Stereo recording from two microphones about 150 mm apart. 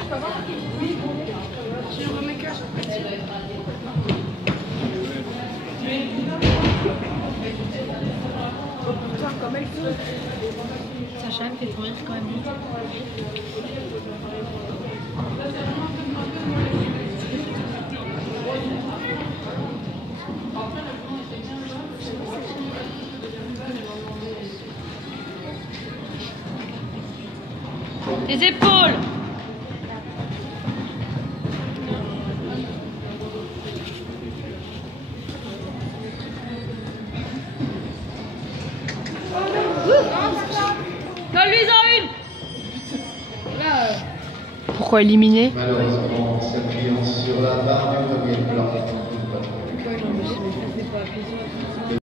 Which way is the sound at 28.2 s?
65° right (ahead or behind).